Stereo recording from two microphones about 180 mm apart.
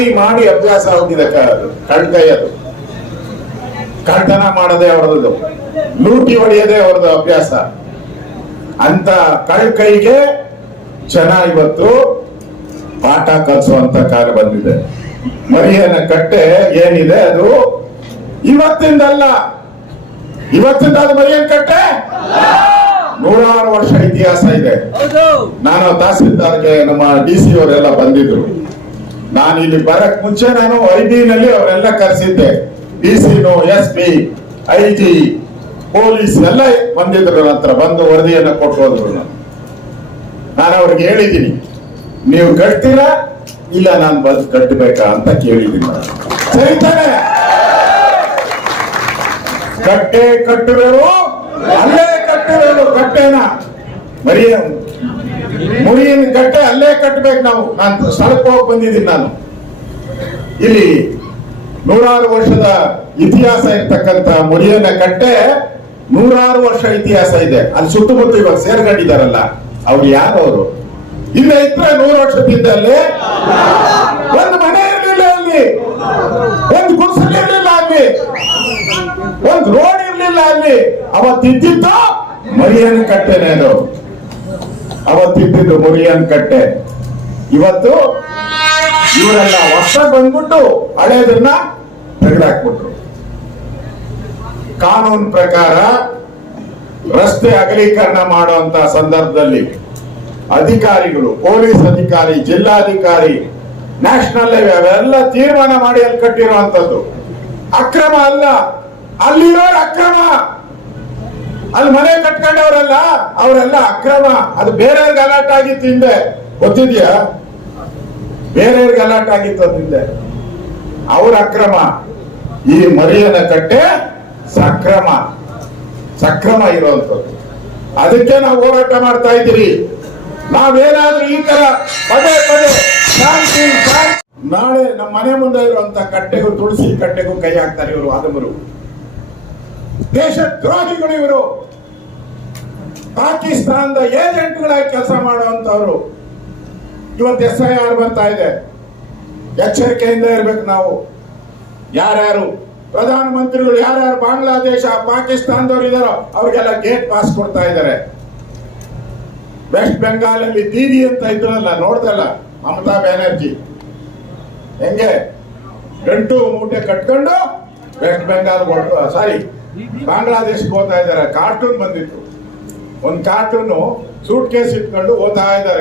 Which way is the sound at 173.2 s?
60° right (ahead or behind).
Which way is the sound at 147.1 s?
60° right (ahead or behind).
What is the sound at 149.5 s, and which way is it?
A man's voice, 55° right (ahead or behind).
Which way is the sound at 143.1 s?
60° right (ahead or behind).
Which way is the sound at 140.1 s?
60° right (ahead or behind).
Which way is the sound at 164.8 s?
60° right (ahead or behind).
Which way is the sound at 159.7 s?
60° right (ahead or behind).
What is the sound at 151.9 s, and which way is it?
A man's voice, 60° right (ahead or behind).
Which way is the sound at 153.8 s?
60° right (ahead or behind).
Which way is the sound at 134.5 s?
55° right (ahead or behind).